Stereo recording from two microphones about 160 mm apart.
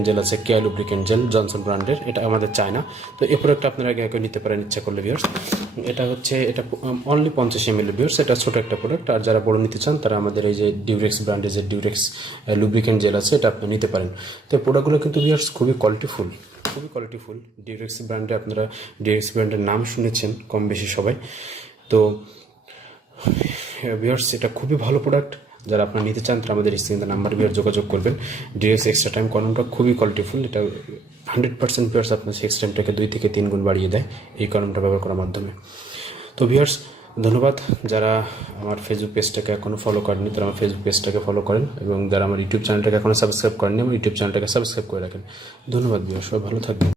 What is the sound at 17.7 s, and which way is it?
Speech, 45° right (ahead or behind).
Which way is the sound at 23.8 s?
45° right (ahead or behind).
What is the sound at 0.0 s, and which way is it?
Speech, 35° right (ahead or behind).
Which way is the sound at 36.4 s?
40° right (ahead or behind).